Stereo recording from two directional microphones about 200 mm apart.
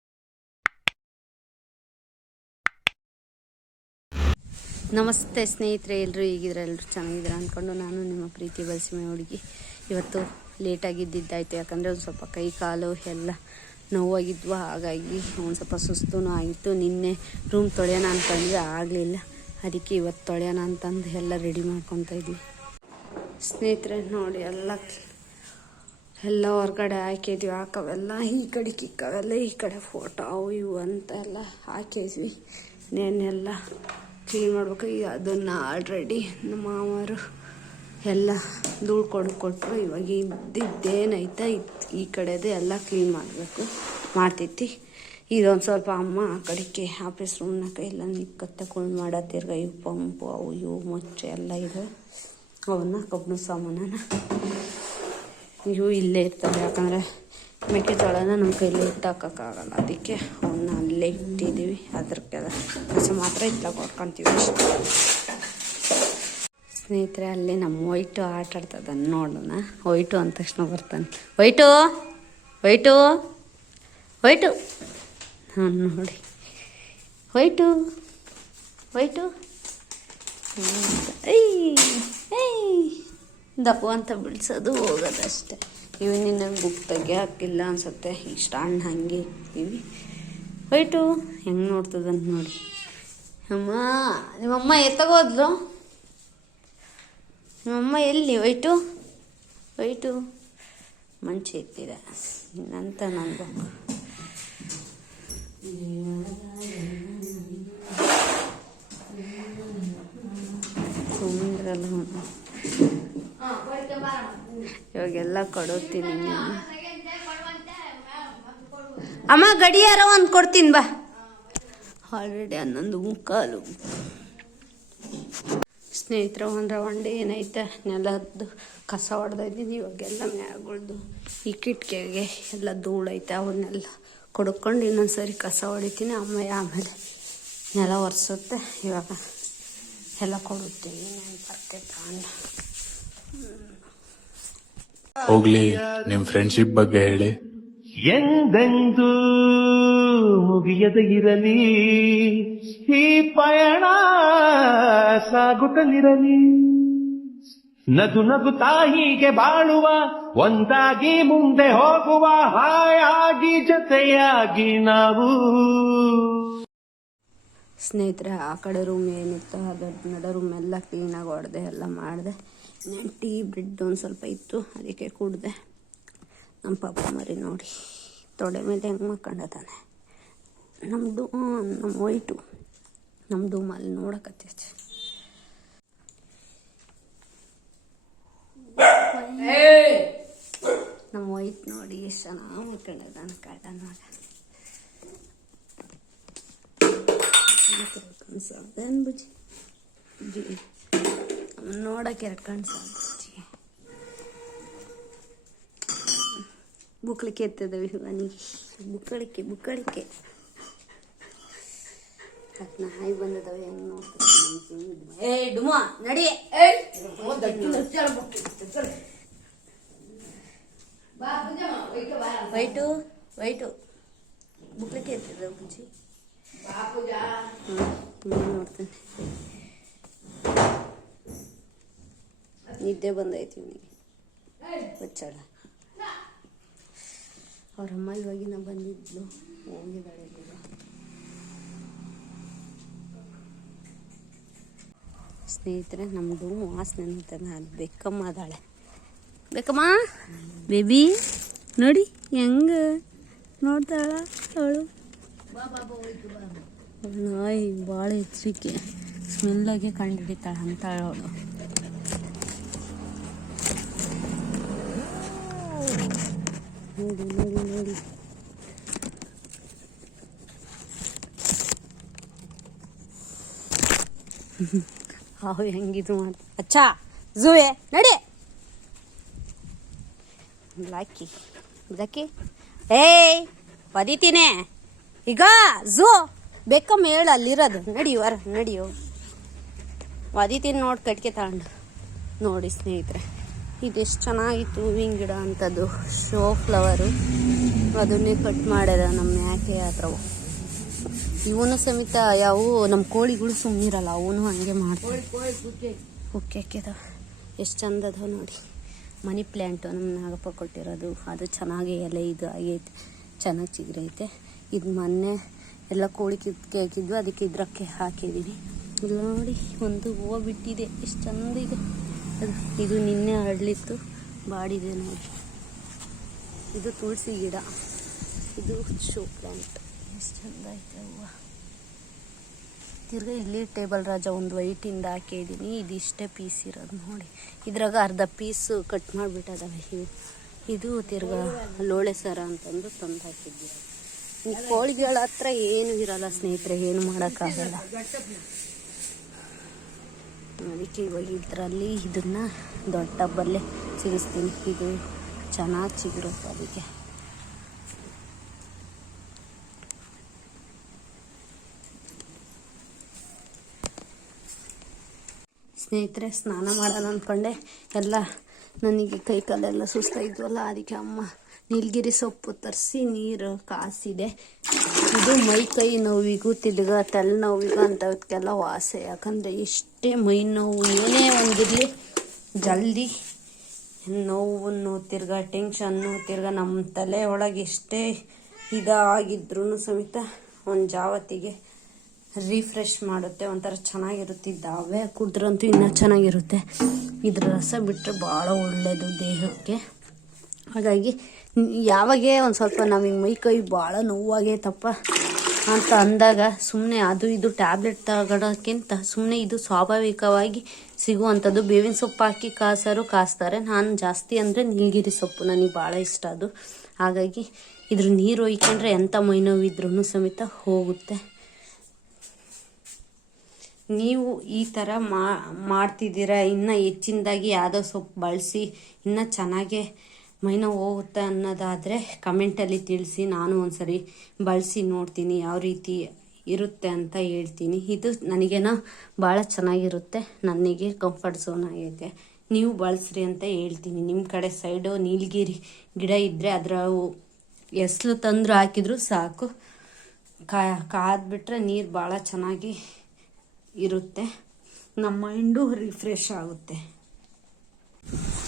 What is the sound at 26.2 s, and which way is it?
A woman's voice, 5° left (ahead or behind).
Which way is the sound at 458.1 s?
55° left (ahead or behind).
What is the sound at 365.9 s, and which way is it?
A woman's voice, centre (ahead or behind).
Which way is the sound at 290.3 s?
5° left (ahead or behind).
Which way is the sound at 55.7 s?
5° left (ahead or behind).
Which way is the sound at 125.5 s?
Centre (ahead or behind).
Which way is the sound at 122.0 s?
Centre (ahead or behind).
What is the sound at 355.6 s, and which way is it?
Speech, 15° right (ahead or behind).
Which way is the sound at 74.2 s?
Centre (ahead or behind).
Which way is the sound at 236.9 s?
Centre (ahead or behind).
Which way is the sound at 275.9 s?
10° right (ahead or behind).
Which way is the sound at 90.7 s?
10° left (ahead or behind).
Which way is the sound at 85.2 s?
20° left (ahead or behind).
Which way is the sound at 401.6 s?
10° left (ahead or behind).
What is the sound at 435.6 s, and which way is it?
A woman's voice, centre (ahead or behind).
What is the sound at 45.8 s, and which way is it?
A woman's voice, 5° left (ahead or behind).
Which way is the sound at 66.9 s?
5° left (ahead or behind).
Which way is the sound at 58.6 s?
10° right (ahead or behind).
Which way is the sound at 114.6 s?
5° left (ahead or behind).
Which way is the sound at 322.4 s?
Centre (ahead or behind).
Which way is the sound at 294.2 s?
Centre (ahead or behind).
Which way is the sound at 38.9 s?
5° left (ahead or behind).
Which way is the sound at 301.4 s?
15° right (ahead or behind).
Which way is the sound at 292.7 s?
30° right (ahead or behind).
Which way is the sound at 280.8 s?
5° right (ahead or behind).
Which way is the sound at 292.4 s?
20° right (ahead or behind).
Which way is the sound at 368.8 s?
15° right (ahead or behind).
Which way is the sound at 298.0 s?
15° right (ahead or behind).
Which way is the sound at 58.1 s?
Centre (ahead or behind).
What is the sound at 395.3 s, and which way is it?
Speech, 35° right (ahead or behind).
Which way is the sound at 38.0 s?
10° left (ahead or behind).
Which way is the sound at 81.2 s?
5° left (ahead or behind).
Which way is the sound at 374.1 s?
30° left (ahead or behind).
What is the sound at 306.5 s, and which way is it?
Speech, 5° right (ahead or behind).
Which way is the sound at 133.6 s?
20° left (ahead or behind).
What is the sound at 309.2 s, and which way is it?
Speech, centre (ahead or behind).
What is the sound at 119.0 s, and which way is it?
Speech, 15° left (ahead or behind).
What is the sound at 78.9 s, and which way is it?
Speech, centre (ahead or behind).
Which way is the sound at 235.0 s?
Centre (ahead or behind).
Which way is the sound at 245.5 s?
Centre (ahead or behind).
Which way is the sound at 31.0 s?
20° left (ahead or behind).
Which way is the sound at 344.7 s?
15° right (ahead or behind).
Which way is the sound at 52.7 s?
15° left (ahead or behind).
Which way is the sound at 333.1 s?
10° right (ahead or behind).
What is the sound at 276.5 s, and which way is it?
A woman's voice, 25° right (ahead or behind).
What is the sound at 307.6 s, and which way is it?
A woman's voice, 30° right (ahead or behind).